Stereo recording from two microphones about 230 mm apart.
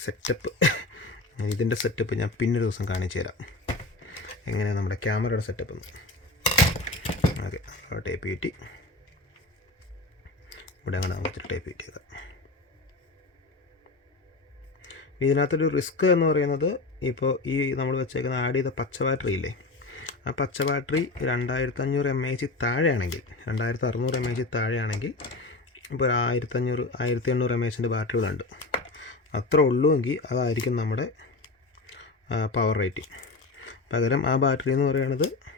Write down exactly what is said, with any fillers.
Setup ഇതിൻ്റെ setup ഞാൻ പിന്നൊരു ദിവസം കാണിച്ചു തരാം, എങ്ങനെയാണ് നമ്മുടെ ക്യാമറയുടെ സെറ്റപ്പ് എന്ന്. ഓക്കെ, ടേപ്പ് ചുറ്റി ഇവിടെ അങ്ങനെ നമുക്ക് ടേപ്പ് ചുറ്റി ചെയ്താൽ. ഇതിനകത്തൊരു റിസ്ക് എന്ന് പറയുന്നത്, ഇപ്പോൾ ഈ നമ്മൾ വെച്ചേക്കുന്ന ആഡ് ചെയ്ത പച്ച ബാറ്ററി ഇല്ലേ, ആ പച്ച ബാറ്ററി രണ്ടായിരത്തി അഞ്ഞൂറ് എം എച്ച് താഴെയാണെങ്കിൽ, രണ്ടായിരത്തി അറുന്നൂറ് എം എച്ച് താഴെയാണെങ്കിൽ, ഇപ്പോൾ ഒരു ആയിരത്തഞ്ഞൂറ് ആയിരത്തി എണ്ണൂറ് എം എച്ചിൻ്റെ ബാറ്ററികളുണ്ട്, അത്ര ഉള്ളുവെങ്കിൽ അതായിരിക്കും നമ്മുടെ പവർ റേറ്റിംഗ്. പകരം ആ ബാറ്ററി എന്ന് പറയുന്നത്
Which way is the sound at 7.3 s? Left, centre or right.
Left.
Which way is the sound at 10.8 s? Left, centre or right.
Left.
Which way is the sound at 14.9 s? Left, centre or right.
Left.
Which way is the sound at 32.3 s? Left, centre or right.
Left.